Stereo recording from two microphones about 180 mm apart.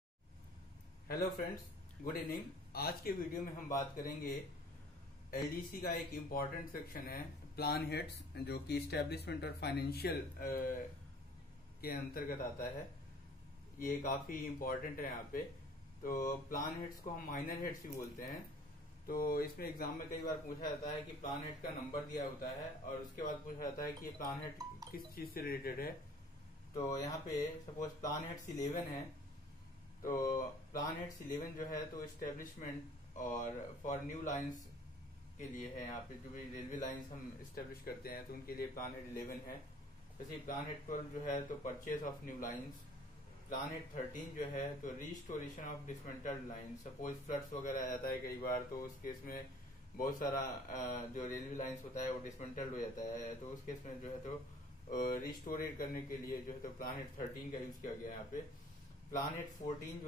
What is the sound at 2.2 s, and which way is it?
Speech, 55° left (ahead or behind).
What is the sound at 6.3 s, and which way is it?
Speech, 50° left (ahead or behind).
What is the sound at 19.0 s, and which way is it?
Speech, 55° left (ahead or behind).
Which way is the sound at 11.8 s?
55° left (ahead or behind).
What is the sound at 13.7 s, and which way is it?
Speech, 50° left (ahead or behind).